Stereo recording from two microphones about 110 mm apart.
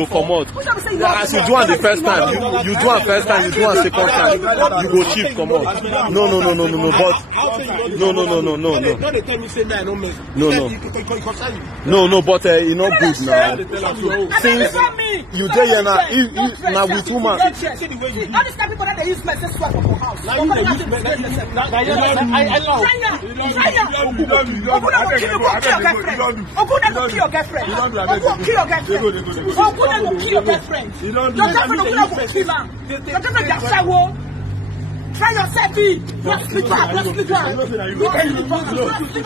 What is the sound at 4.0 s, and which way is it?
Speech, 50° right (ahead or behind).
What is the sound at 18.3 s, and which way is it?
A woman's voice, 40° right (ahead or behind).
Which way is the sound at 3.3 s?
30° right (ahead or behind).